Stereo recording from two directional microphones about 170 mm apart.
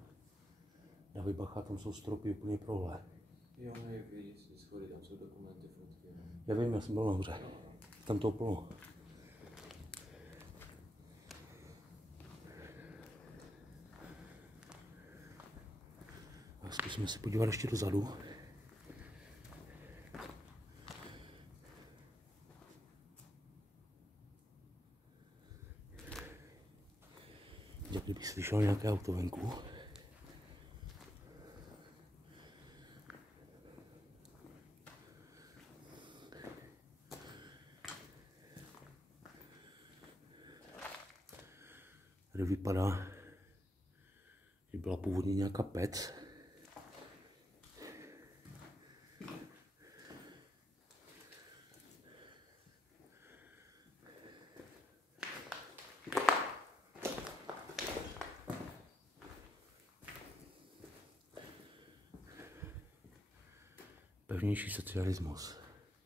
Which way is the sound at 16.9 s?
25° right (ahead or behind).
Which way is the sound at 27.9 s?
25° right (ahead or behind).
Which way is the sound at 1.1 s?
25° right (ahead or behind).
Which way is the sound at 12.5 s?
15° right (ahead or behind).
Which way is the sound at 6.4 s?
25° right (ahead or behind).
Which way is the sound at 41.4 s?
15° right (ahead or behind).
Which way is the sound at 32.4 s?
25° right (ahead or behind).